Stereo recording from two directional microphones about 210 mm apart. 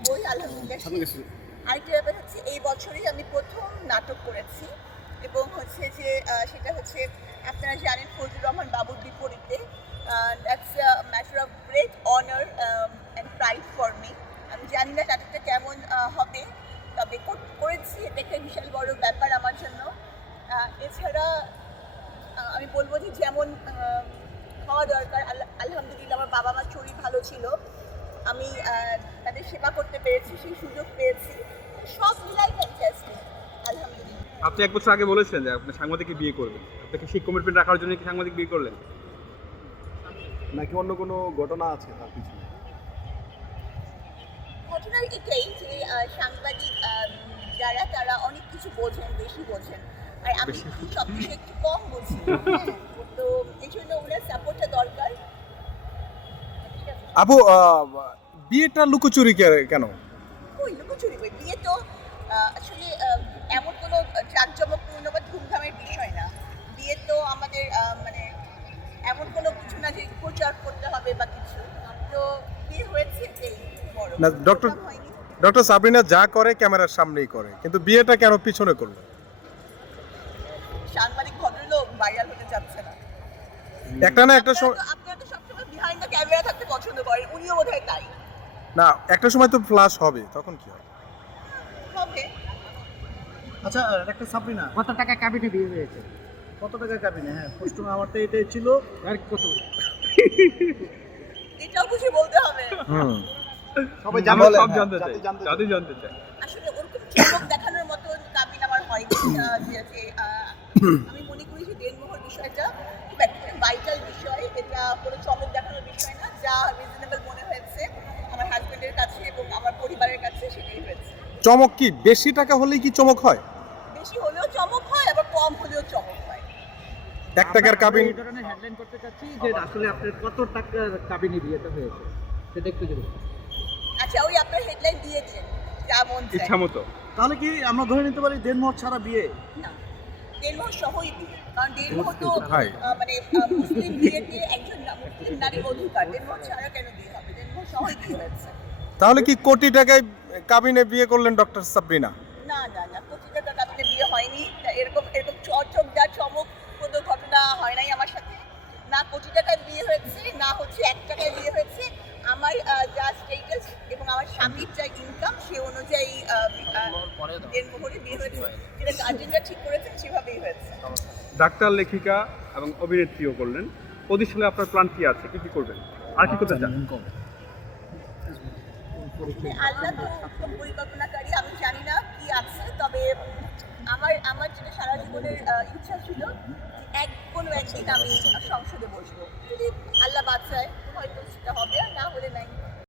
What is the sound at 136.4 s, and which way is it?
A man's voice, centre (ahead or behind).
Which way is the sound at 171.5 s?
5° left (ahead or behind).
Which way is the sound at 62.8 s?
15° right (ahead or behind).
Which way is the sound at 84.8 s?
15° right (ahead or behind).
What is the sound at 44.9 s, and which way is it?
Speech, 15° right (ahead or behind).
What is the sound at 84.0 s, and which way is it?
Speech, 30° left (ahead or behind).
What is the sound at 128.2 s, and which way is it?
Speech, 10° left (ahead or behind).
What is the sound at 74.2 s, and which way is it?
Speech, 30° left (ahead or behind).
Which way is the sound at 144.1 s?
15° right (ahead or behind).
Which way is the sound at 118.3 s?
15° right (ahead or behind).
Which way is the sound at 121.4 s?
25° left (ahead or behind).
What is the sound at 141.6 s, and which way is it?
A man's voice, 15° right (ahead or behind).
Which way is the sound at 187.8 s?
15° right (ahead or behind).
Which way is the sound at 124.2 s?
15° right (ahead or behind).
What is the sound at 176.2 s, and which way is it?
A man's voice, 5° left (ahead or behind).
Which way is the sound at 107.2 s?
10° right (ahead or behind).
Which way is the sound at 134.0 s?
15° right (ahead or behind).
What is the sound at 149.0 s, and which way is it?
Speech, 30° left (ahead or behind).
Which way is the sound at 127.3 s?
30° left (ahead or behind).